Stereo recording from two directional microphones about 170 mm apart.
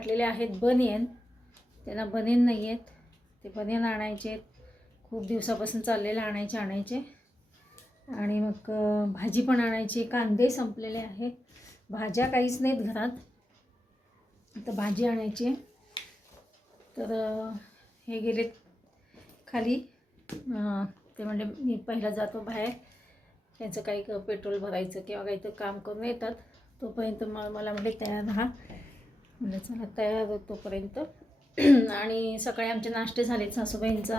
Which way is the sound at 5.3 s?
5° left (ahead or behind).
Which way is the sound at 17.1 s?
5° left (ahead or behind).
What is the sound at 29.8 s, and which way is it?
A woman's voice, 5° left (ahead or behind).